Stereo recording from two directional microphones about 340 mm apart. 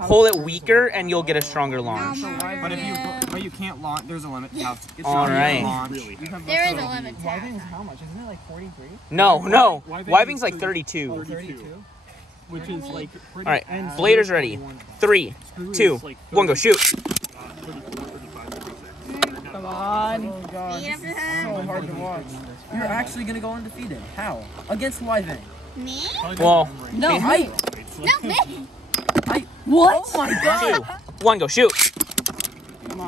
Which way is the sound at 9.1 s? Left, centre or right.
Centre.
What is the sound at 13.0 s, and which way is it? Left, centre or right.
Speech, centre.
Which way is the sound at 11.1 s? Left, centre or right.
Right.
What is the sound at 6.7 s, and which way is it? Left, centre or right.
Speech, right.